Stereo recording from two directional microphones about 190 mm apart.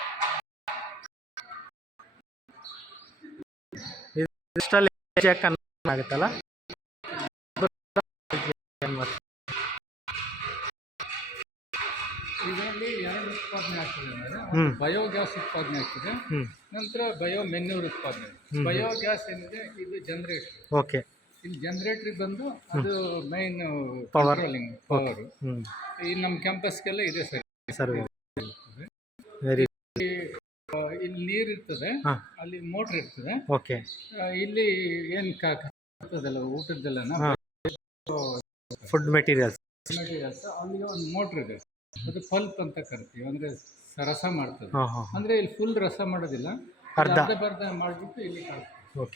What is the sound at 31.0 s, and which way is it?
A man's voice, 55° left (ahead or behind).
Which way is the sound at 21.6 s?
60° left (ahead or behind).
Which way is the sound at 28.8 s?
60° left (ahead or behind).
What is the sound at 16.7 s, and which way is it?
A man's voice, 50° left (ahead or behind).